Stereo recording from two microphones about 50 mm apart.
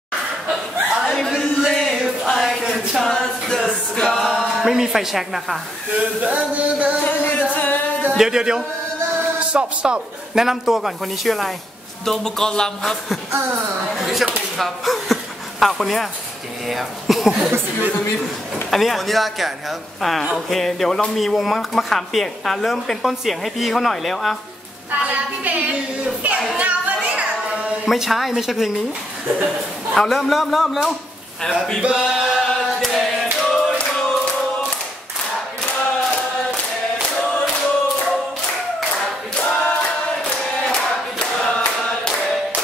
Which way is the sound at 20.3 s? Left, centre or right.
Centre.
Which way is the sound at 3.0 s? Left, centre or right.
Centre.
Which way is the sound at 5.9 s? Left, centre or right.
Right.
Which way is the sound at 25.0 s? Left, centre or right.
Right.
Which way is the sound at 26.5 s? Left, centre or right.
Right.